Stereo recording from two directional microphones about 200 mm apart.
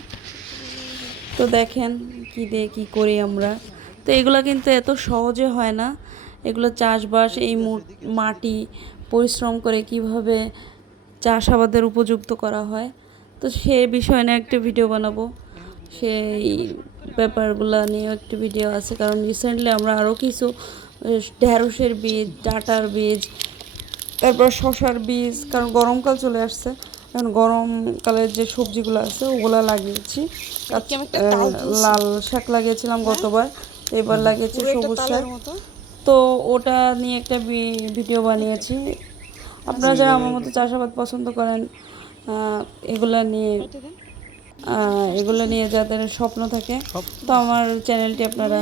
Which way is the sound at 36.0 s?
25° right (ahead or behind).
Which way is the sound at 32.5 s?
20° right (ahead or behind).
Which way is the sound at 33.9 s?
15° right (ahead or behind).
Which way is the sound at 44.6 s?
20° right (ahead or behind).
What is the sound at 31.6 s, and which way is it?
Speech, 20° right (ahead or behind).